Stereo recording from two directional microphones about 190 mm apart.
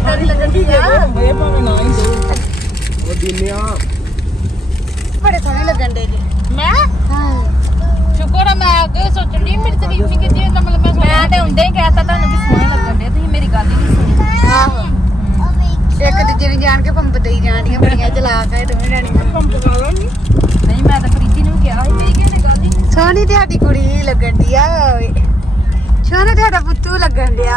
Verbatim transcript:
ਡਰ ਲੱਗਣ ਬਈ ਭਾਵੇਂ ਨਾ ਹੀ ਦੋ ਉਹ ਦਿਨਿਆ ਬੜੇ ਸੋਹਣੇ ਲੱਗਣ ਦੇ ਜੀ ਮੈਂ ਹਾਂ ਸ਼ੁਕਰ ਹੈ ਮੈਂ ਅੱਗੇ ਸੋਚਣ ਦੀ ਮੇਰੀ ਤਾਰੀਫ ਨਹੀਂ ਕੀਤੀ ਇਹਦਾ ਮਤਲਬ ਮੈਂ ਮੈਂ ਤੇ ਹੁੰਦੇ ਹੀ ਕਹਿਤਾ ਤੁਹਾਨੂੰ ਵੀ ਸੋਹਣੇ ਲੱਗਣ ਦੇ ਤੁਸੀਂ ਮੇਰੀ ਗੱਲ ਹੀ ਨਹੀਂ ਸੁਣੀ ਆਹੋ ਇੱਕ ਦੂਜੇ ਨੂੰ ਜਾਣ ਕੇ ਪੰਪ ਦੇਈ ਜਾਂਦੀਆਂ ਬੜੀਆਂ ਚਲਾ ਕੇ ਦੋਵੇਂ ਜਾਣੀਆਂ ਪੰਪ ਲਾ ਲਾਂਗੀ ਨਹੀਂ ਮੈਂ ਤਾਂ ਪ੍ਰੀਤੀ ਨੂੰ ਕਿਹਾ ਸੀ ਮੇਰੀ ਕਿਸੇ ਗੱਲ ਹੀ ਨਹੀਂ ਸੋਹਣੀ ਤੇ ਸਾਡੀ ਕੁੜੀ ਲੱਗਣ ਦੀ ਆ ਸੋਹਣਾ ਤੁਹਾਡਾ ਪੁੱਤੂ ਲੱਗਣ ਡਿਆ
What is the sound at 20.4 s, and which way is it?
Vehicle, 5° left (ahead or behind).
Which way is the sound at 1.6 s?
55° left (ahead or behind).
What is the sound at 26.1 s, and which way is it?
Speech, 20° left (ahead or behind).